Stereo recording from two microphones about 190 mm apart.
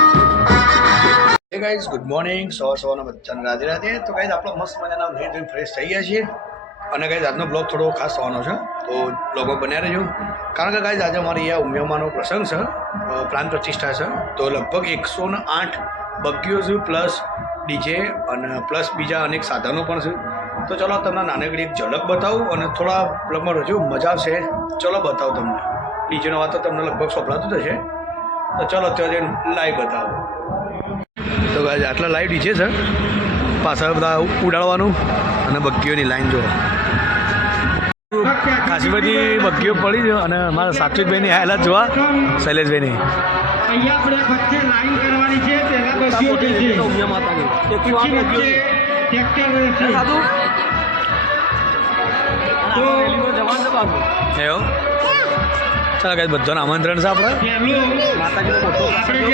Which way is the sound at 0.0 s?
75° right (ahead or behind).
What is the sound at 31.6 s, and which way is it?
A man's voice, centre (ahead or behind).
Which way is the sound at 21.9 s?
Centre (ahead or behind).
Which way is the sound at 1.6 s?
Centre (ahead or behind).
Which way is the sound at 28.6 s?
5° right (ahead or behind).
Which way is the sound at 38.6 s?
10° right (ahead or behind).